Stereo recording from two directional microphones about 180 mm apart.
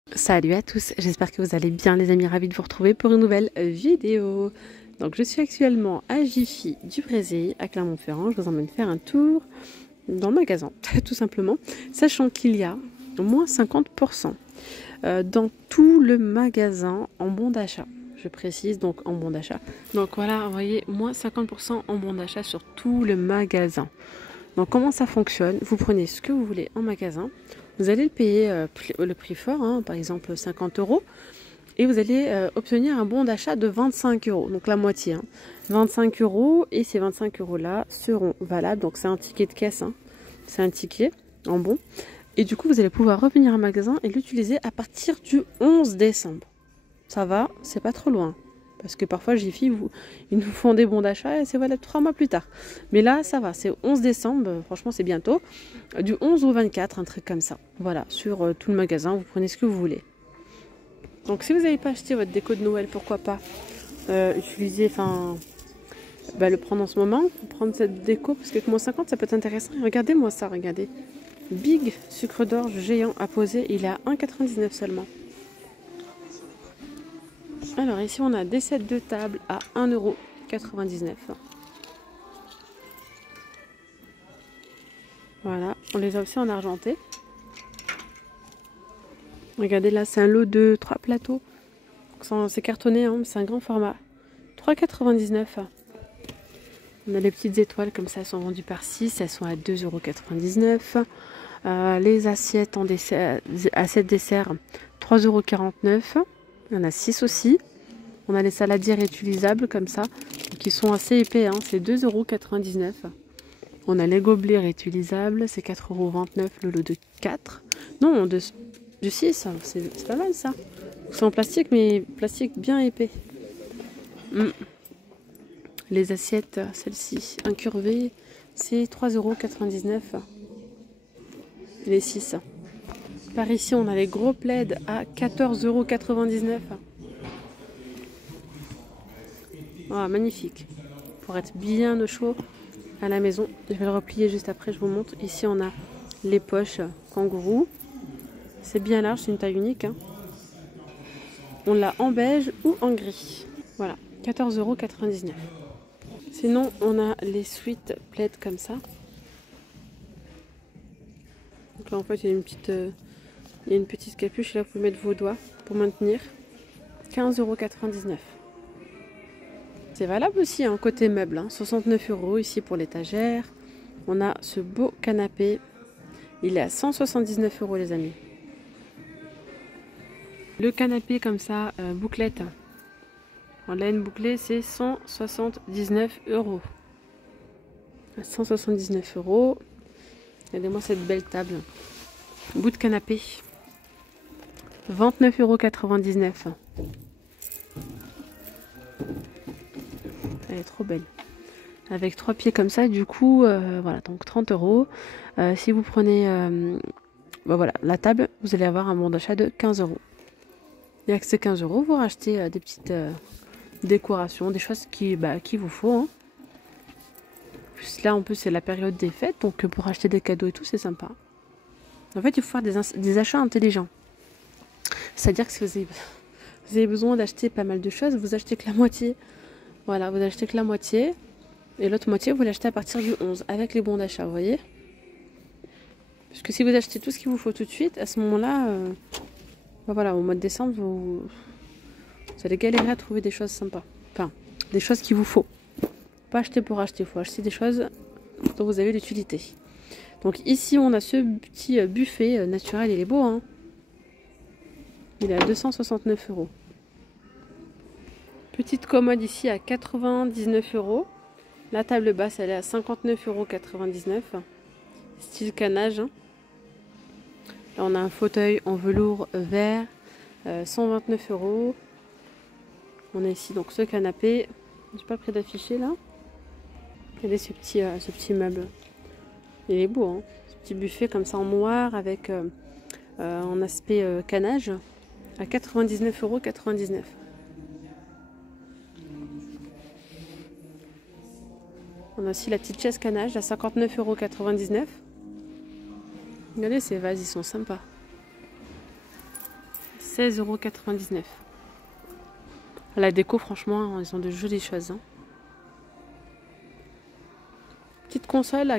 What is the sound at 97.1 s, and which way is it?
Speech, 10° right (ahead or behind).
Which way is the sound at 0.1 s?
15° left (ahead or behind).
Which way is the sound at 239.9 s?
5° right (ahead or behind).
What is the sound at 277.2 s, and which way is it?
Speech, centre (ahead or behind).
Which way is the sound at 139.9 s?
Centre (ahead or behind).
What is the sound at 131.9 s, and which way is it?
Speech, 5° left (ahead or behind).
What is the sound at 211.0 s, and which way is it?
Speech, 15° left (ahead or behind).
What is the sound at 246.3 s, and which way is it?
Speech, 5° right (ahead or behind).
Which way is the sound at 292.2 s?
Centre (ahead or behind).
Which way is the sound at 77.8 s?
Centre (ahead or behind).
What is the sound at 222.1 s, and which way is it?
Speech, 5° left (ahead or behind).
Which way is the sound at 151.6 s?
Centre (ahead or behind).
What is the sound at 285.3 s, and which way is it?
A woman's voice, centre (ahead or behind).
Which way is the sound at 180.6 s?
5° left (ahead or behind).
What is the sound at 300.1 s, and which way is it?
A woman's voice, 10° left (ahead or behind).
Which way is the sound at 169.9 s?
Centre (ahead or behind).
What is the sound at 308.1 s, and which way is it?
Speech, centre (ahead or behind).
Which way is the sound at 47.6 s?
Centre (ahead or behind).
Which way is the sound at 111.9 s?
20° right (ahead or behind).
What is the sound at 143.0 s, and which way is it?
Speech, 5° right (ahead or behind).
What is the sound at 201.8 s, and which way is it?
Speech, 5° left (ahead or behind).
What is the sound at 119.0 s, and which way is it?
Speech, 5° left (ahead or behind).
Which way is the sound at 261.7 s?
5° right (ahead or behind).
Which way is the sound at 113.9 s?
10° left (ahead or behind).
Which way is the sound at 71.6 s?
Centre (ahead or behind).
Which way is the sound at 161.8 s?
5° left (ahead or behind).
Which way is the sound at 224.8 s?
20° left (ahead or behind).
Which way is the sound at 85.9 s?
5° right (ahead or behind).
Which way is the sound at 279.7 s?
5° right (ahead or behind).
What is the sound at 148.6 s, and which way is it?
Speech, 5° right (ahead or behind).